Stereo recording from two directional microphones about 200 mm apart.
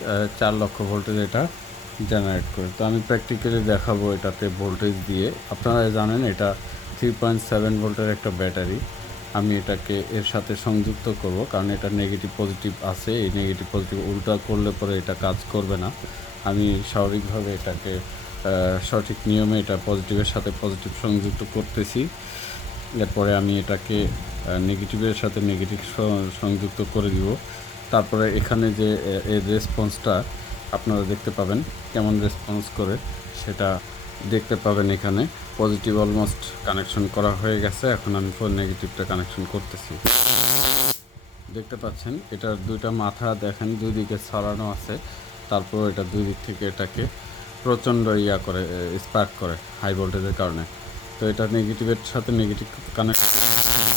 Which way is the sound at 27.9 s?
25° left (ahead or behind).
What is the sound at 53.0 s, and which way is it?
Insect, 25° left (ahead or behind).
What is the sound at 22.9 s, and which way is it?
Speech, 25° left (ahead or behind).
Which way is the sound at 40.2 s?
20° left (ahead or behind).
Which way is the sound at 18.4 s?
20° left (ahead or behind).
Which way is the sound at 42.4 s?
25° left (ahead or behind).